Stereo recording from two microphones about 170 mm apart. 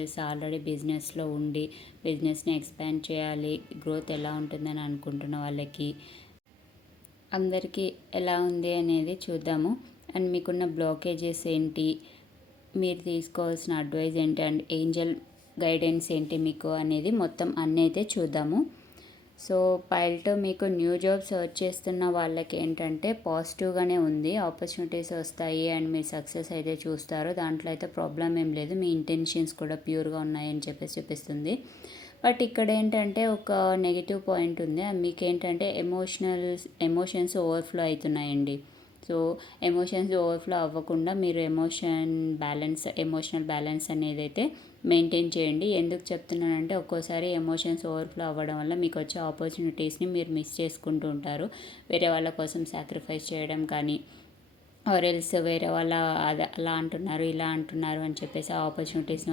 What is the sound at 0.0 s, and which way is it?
A woman's voice, 35° left (ahead or behind).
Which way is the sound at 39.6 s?
30° left (ahead or behind).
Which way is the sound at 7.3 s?
30° left (ahead or behind).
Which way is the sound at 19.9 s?
20° left (ahead or behind).